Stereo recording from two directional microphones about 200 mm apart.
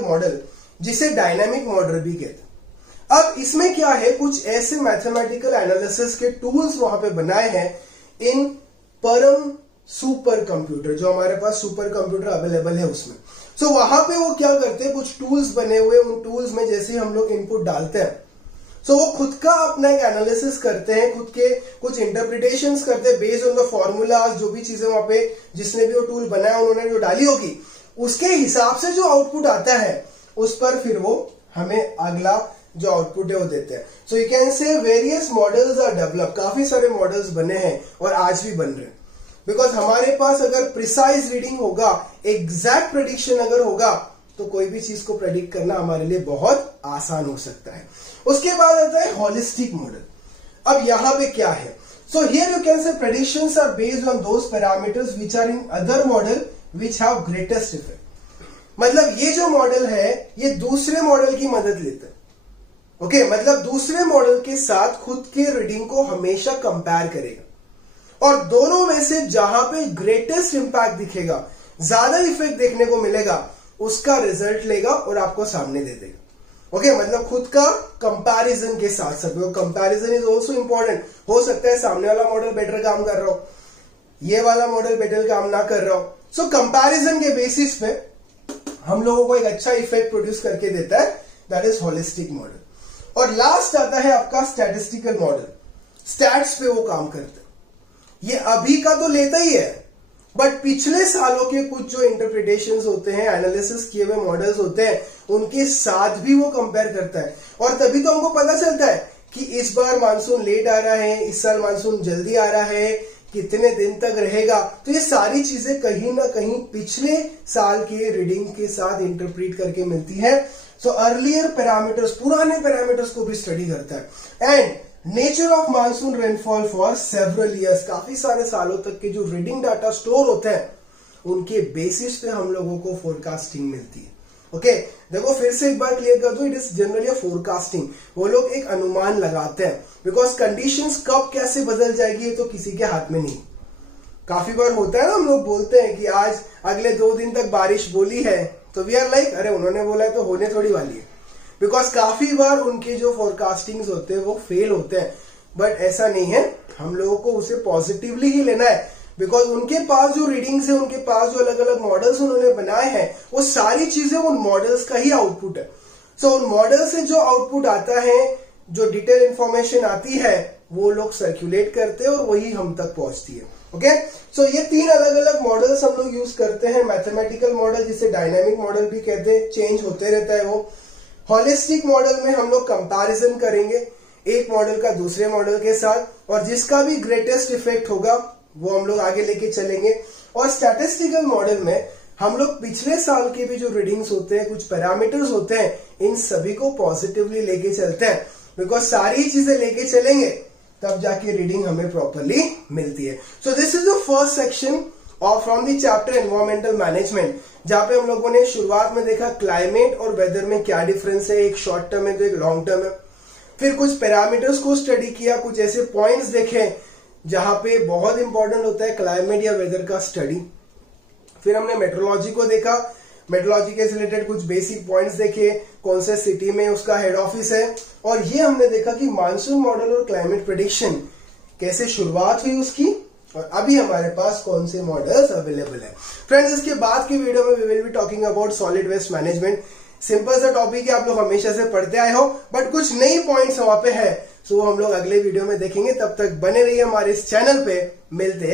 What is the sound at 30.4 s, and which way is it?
Speech, 20° left (ahead or behind).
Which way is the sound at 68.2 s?
15° left (ahead or behind).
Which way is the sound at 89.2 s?
20° left (ahead or behind).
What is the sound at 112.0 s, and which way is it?
Speech, 15° left (ahead or behind).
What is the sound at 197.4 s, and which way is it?
A man's voice, 10° left (ahead or behind).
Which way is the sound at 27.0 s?
15° left (ahead or behind).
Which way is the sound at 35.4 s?
20° left (ahead or behind).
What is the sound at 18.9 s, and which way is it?
Speech, 15° left (ahead or behind).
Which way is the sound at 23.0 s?
15° left (ahead or behind).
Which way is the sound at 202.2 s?
15° left (ahead or behind).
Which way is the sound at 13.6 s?
20° left (ahead or behind).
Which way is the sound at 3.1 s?
15° left (ahead or behind).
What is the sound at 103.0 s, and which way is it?
Speech, 10° left (ahead or behind).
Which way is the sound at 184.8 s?
10° left (ahead or behind).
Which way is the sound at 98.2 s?
15° left (ahead or behind).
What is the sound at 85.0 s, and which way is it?
Speech, 15° left (ahead or behind).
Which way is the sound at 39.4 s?
20° left (ahead or behind).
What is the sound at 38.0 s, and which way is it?
A man's voice, 15° left (ahead or behind).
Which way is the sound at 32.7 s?
25° left (ahead or behind).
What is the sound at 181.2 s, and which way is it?
A man's voice, 20° left (ahead or behind).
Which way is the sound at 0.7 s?
15° left (ahead or behind).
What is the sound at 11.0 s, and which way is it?
Speech, 20° left (ahead or behind).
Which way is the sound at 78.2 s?
15° left (ahead or behind).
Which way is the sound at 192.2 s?
10° left (ahead or behind).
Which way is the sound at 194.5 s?
10° left (ahead or behind).